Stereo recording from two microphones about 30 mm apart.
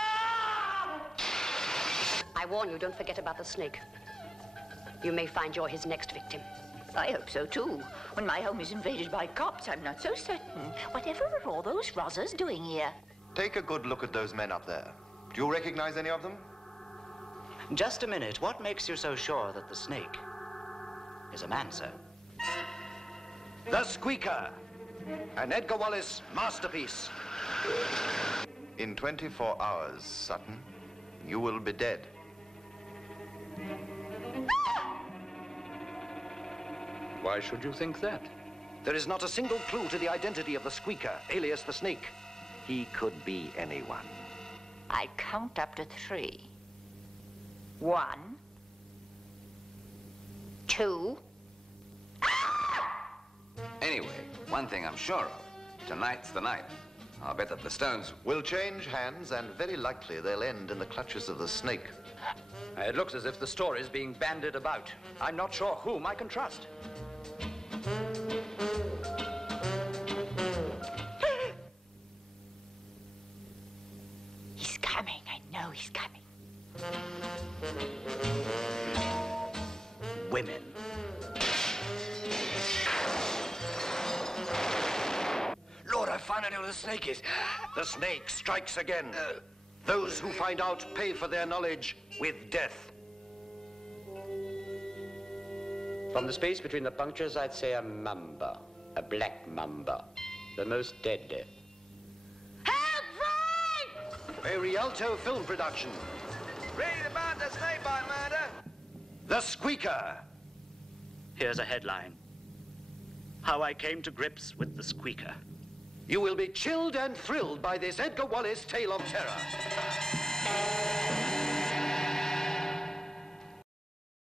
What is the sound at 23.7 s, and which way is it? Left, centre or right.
A man's voice, centre.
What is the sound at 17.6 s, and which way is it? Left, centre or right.
Speech, centre.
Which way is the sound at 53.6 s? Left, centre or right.
Centre.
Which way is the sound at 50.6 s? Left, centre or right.
Centre.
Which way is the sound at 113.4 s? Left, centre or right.
Centre.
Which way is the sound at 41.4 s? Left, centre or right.
Centre.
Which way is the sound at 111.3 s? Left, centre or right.
Centre.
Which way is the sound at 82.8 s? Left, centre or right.
Centre.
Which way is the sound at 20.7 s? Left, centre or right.
Centre.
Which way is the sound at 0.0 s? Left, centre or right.
Centre.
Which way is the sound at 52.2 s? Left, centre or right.
Centre.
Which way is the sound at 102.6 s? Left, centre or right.
Centre.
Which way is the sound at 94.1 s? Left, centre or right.
Centre.